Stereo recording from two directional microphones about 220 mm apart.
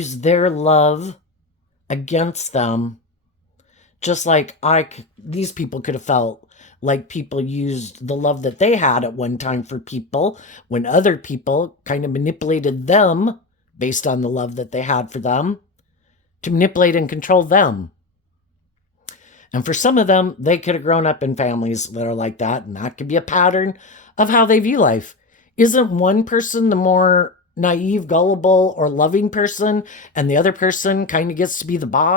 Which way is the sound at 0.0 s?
30° left (ahead or behind).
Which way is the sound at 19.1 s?
35° left (ahead or behind).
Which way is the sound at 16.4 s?
35° left (ahead or behind).